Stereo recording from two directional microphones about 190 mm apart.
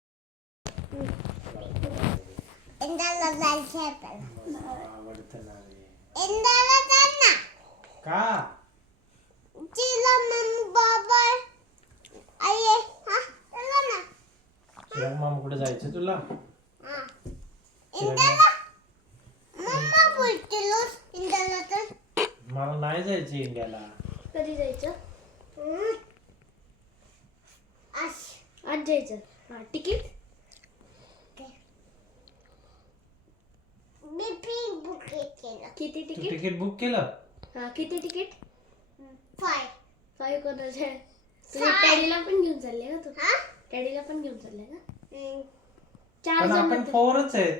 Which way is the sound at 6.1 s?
20° right (ahead or behind).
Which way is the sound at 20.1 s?
25° right (ahead or behind).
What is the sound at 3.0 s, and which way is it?
Child singing, 15° right (ahead or behind).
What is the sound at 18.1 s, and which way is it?
Child singing, 15° right (ahead or behind).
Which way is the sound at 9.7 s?
15° right (ahead or behind).